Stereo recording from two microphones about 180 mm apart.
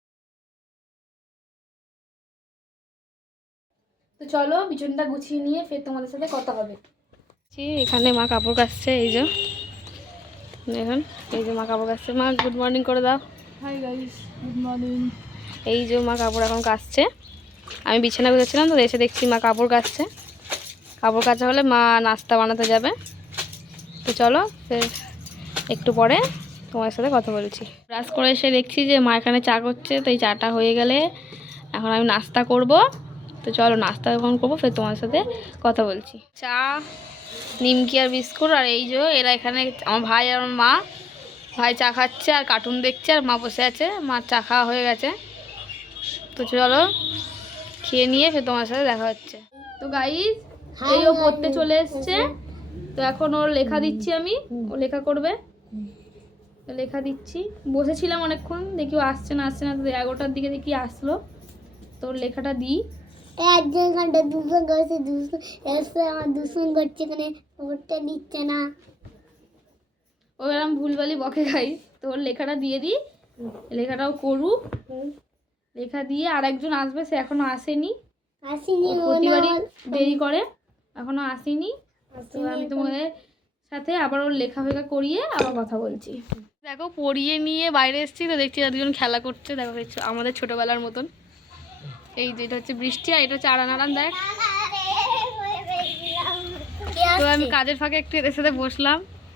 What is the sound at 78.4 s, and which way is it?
Child singing, 30° right (ahead or behind).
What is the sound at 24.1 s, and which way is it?
A woman's voice, centre (ahead or behind).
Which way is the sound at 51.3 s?
5° right (ahead or behind).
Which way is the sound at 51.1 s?
20° right (ahead or behind).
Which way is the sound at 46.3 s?
5° right (ahead or behind).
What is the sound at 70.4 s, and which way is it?
A woman's voice, centre (ahead or behind).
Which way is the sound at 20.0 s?
5° left (ahead or behind).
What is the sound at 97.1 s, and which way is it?
A woman's voice, 10° left (ahead or behind).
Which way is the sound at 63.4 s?
25° right (ahead or behind).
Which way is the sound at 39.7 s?
Centre (ahead or behind).